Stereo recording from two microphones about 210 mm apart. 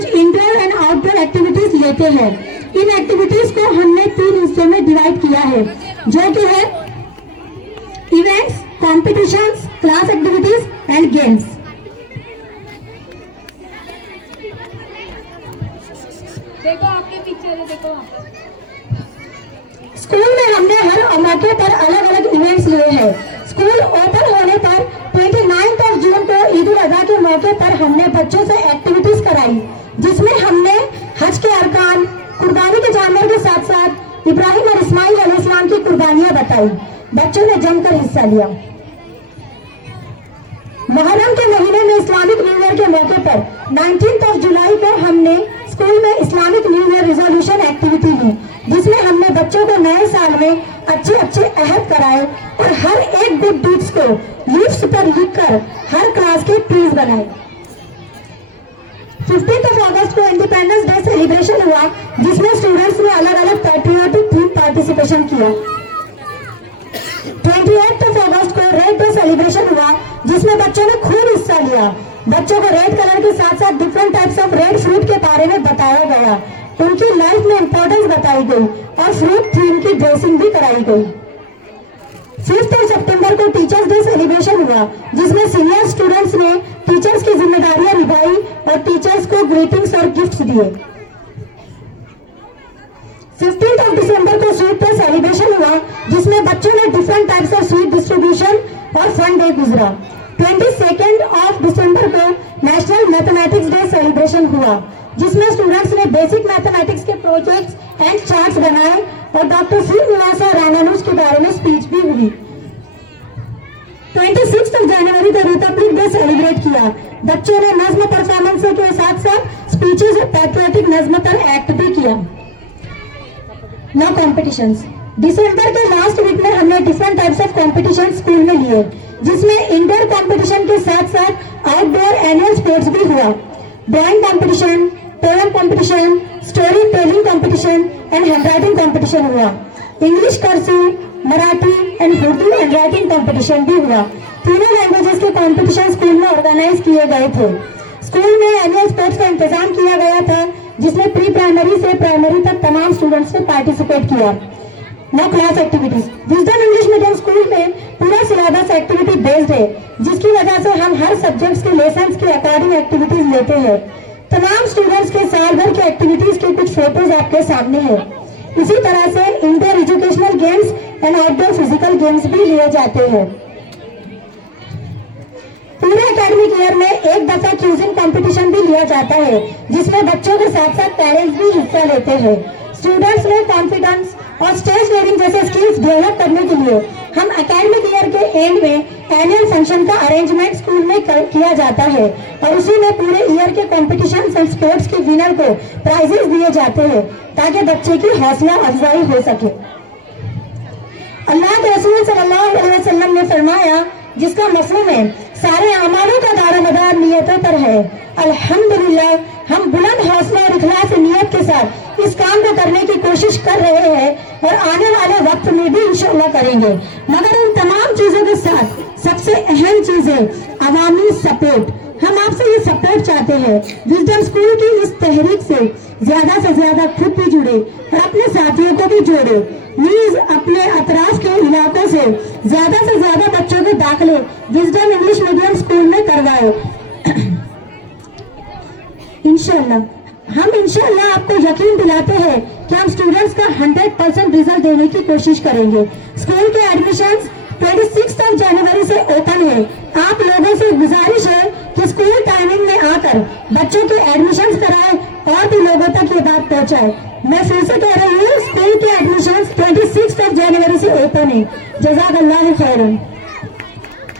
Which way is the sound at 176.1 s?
60° left (ahead or behind).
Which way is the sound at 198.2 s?
60° left (ahead or behind).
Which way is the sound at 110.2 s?
60° left (ahead or behind).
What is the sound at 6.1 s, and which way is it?
A woman's voice, 55° left (ahead or behind).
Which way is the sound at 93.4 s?
60° left (ahead or behind).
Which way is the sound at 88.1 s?
60° left (ahead or behind).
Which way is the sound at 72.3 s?
60° left (ahead or behind).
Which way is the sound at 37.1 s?
60° left (ahead or behind).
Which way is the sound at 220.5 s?
55° left (ahead or behind).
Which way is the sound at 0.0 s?
50° left (ahead or behind).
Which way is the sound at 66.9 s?
50° left (ahead or behind).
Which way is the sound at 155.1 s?
60° left (ahead or behind).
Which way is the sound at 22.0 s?
55° left (ahead or behind).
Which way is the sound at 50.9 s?
60° left (ahead or behind).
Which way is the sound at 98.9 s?
60° left (ahead or behind).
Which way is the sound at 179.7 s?
60° left (ahead or behind).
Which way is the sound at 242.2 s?
55° left (ahead or behind).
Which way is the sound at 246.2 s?
55° left (ahead or behind).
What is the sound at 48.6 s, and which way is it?
Shofar, 60° left (ahead or behind).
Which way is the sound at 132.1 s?
60° left (ahead or behind).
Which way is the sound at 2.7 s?
55° left (ahead or behind).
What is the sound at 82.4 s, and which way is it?
Speech, 60° left (ahead or behind).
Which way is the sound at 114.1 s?
55° left (ahead or behind).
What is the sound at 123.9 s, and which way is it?
A woman's voice, 55° left (ahead or behind).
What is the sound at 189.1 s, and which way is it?
A woman's voice, 60° left (ahead or behind).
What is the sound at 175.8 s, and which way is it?
Speech, 60° left (ahead or behind).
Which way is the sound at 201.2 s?
60° left (ahead or behind).